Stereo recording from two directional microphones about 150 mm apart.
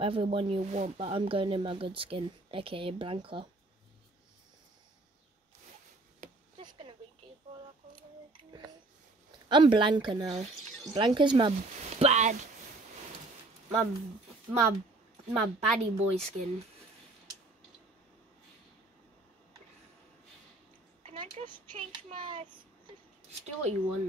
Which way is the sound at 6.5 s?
30° right (ahead or behind).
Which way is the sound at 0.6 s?
50° right (ahead or behind).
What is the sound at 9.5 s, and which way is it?
Speech, 30° right (ahead or behind).